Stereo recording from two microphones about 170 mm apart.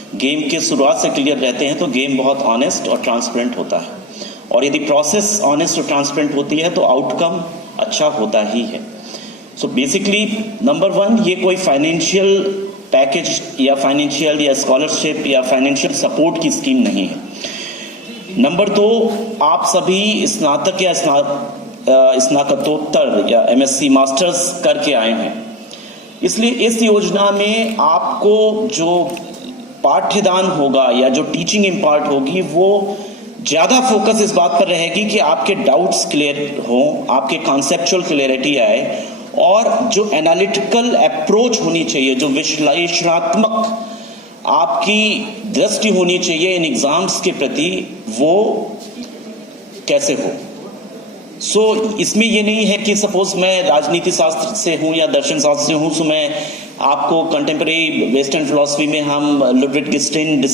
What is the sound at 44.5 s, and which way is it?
A man's voice, 45° right (ahead or behind).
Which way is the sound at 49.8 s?
45° right (ahead or behind).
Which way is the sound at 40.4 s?
45° right (ahead or behind).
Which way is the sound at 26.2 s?
45° right (ahead or behind).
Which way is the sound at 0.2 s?
45° right (ahead or behind).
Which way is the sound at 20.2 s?
45° right (ahead or behind).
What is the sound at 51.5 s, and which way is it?
A man's voice, 40° right (ahead or behind).